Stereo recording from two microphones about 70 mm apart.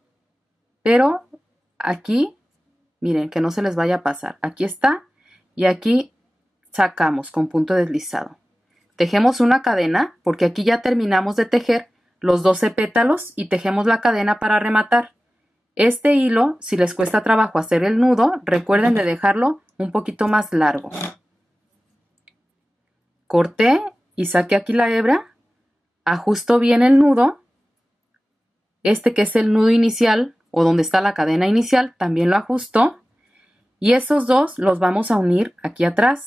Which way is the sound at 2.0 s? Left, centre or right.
Centre.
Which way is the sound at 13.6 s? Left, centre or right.
Centre.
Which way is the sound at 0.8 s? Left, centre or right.
Centre.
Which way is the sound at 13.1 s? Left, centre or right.
Right.